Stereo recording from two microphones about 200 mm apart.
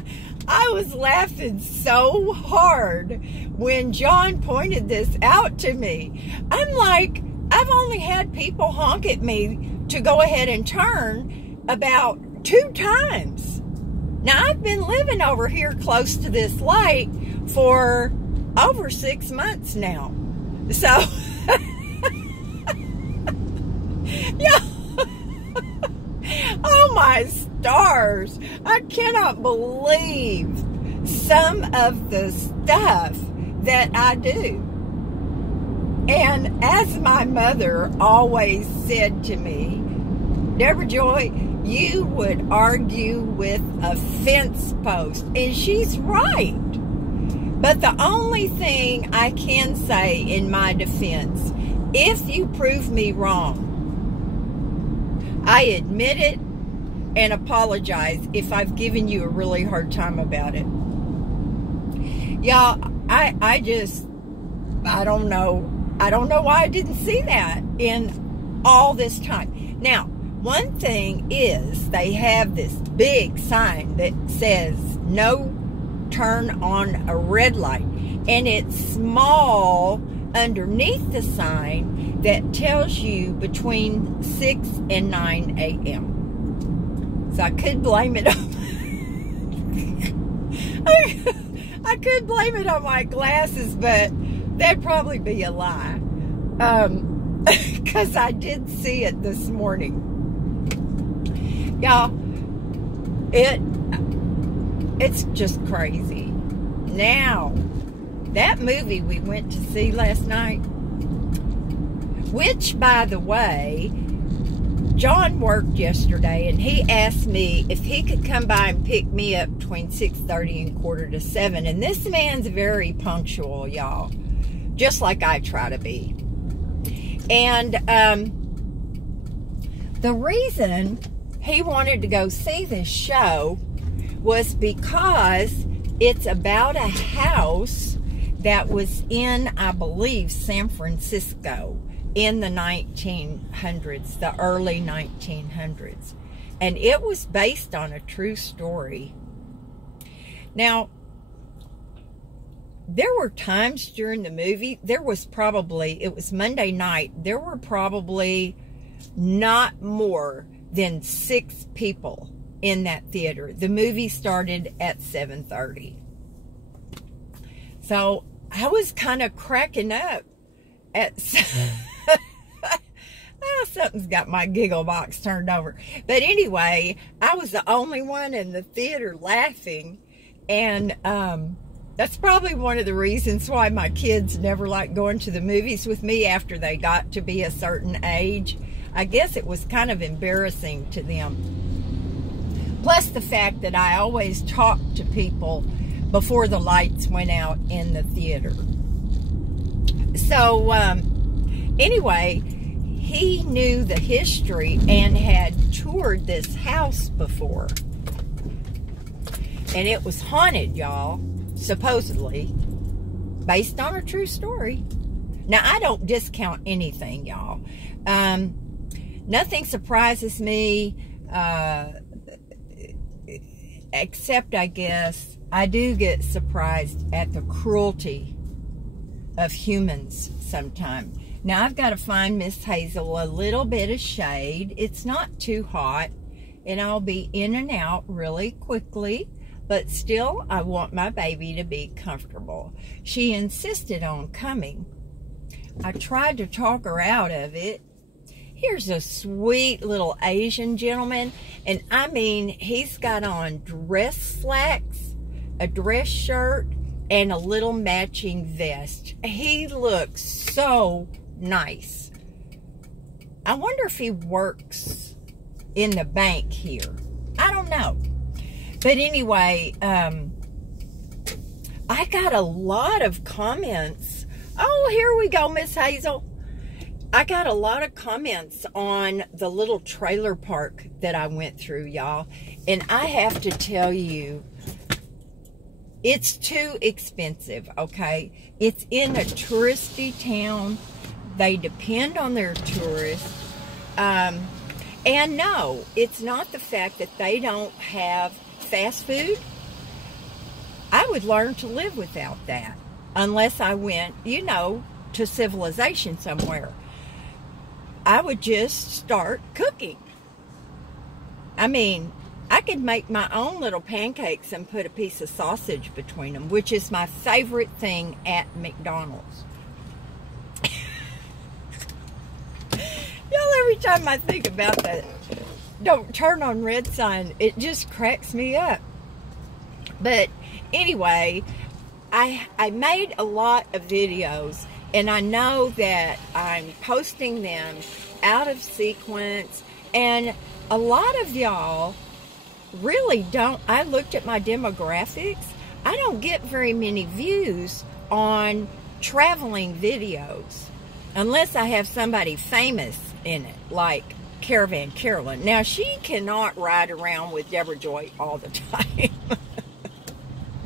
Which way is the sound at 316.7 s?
10° right (ahead or behind).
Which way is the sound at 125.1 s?
10° right (ahead or behind).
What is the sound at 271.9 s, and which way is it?
Speech, 5° right (ahead or behind).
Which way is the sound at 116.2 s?
10° right (ahead or behind).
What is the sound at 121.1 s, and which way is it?
Speech, 5° right (ahead or behind).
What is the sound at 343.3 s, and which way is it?
Speech, 10° right (ahead or behind).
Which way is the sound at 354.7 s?
10° right (ahead or behind).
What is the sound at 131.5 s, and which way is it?
Speech, 15° right (ahead or behind).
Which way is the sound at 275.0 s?
5° right (ahead or behind).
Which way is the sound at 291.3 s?
10° right (ahead or behind).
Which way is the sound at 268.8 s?
15° right (ahead or behind).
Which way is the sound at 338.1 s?
10° right (ahead or behind).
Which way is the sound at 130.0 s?
20° right (ahead or behind).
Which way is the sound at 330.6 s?
5° right (ahead or behind).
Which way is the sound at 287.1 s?
10° right (ahead or behind).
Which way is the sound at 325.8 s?
10° right (ahead or behind).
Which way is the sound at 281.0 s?
5° right (ahead or behind).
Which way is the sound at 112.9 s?
10° right (ahead or behind).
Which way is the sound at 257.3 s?
5° right (ahead or behind).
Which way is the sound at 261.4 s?
5° right (ahead or behind).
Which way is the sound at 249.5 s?
10° right (ahead or behind).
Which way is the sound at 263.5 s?
10° right (ahead or behind).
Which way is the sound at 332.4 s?
10° right (ahead or behind).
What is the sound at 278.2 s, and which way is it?
Speech, 5° right (ahead or behind).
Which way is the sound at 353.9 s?
10° right (ahead or behind).